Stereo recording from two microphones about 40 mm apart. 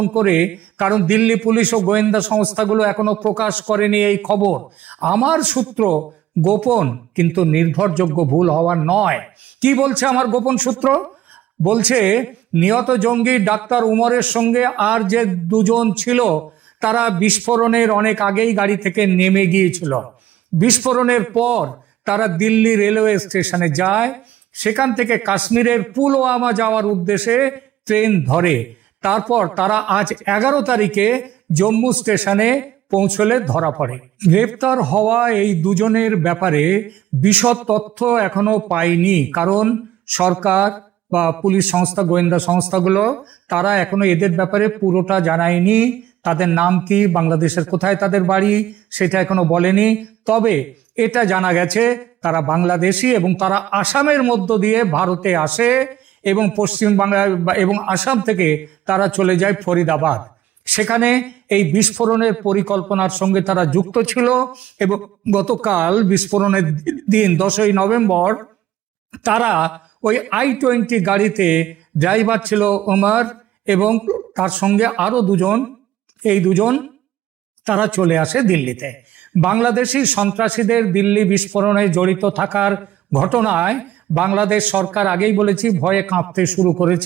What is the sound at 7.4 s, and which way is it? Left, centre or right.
A man's voice, centre.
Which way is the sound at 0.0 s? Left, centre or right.
Right.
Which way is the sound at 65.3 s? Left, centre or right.
Right.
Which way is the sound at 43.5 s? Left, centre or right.
Right.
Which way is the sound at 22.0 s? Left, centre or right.
Right.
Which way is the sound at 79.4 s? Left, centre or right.
Right.